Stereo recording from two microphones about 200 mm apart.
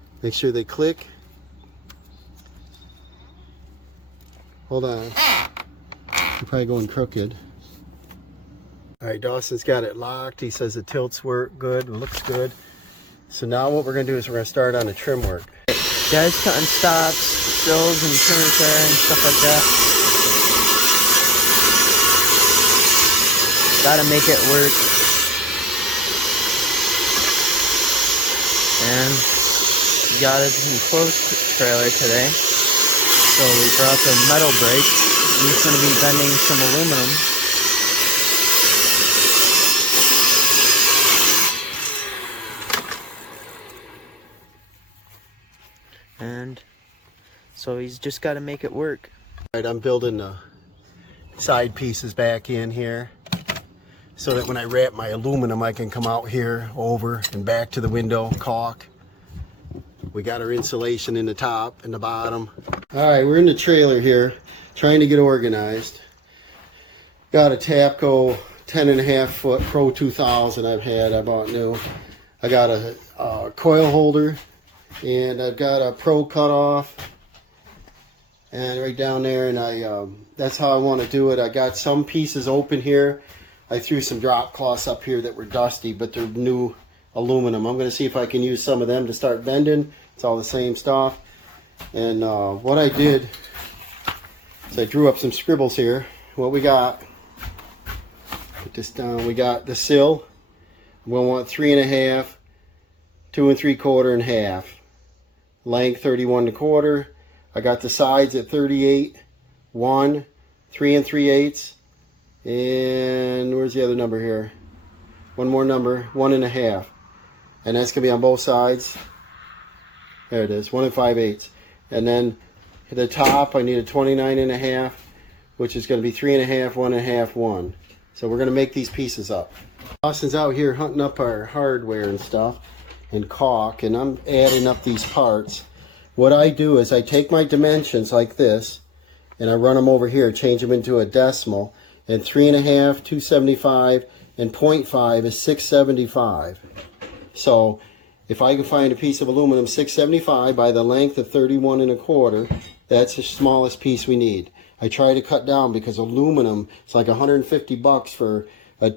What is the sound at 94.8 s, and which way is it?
Speech, 10° right (ahead or behind).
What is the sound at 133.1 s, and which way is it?
Speech, 15° left (ahead or behind).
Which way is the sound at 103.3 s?
5° right (ahead or behind).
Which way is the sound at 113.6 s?
10° right (ahead or behind).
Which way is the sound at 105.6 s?
5° right (ahead or behind).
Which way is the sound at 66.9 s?
20° right (ahead or behind).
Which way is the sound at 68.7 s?
20° right (ahead or behind).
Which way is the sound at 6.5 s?
25° right (ahead or behind).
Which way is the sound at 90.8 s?
15° right (ahead or behind).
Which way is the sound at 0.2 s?
20° right (ahead or behind).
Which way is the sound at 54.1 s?
Centre (ahead or behind).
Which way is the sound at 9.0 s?
10° left (ahead or behind).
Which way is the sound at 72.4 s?
15° right (ahead or behind).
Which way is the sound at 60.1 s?
10° left (ahead or behind).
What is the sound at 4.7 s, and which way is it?
Speech, 20° right (ahead or behind).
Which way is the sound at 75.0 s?
20° right (ahead or behind).